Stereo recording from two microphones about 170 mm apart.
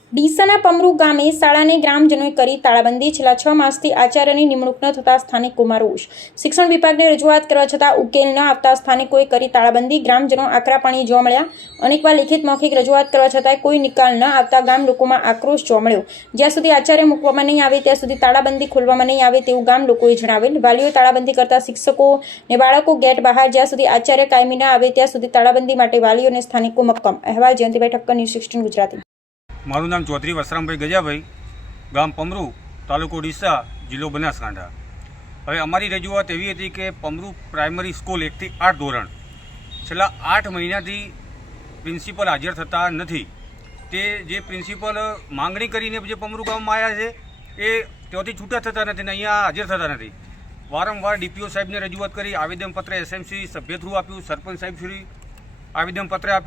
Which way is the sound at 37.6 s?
Centre (ahead or behind).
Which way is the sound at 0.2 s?
15° left (ahead or behind).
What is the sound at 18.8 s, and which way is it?
A woman's voice, 15° left (ahead or behind).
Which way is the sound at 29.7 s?
Centre (ahead or behind).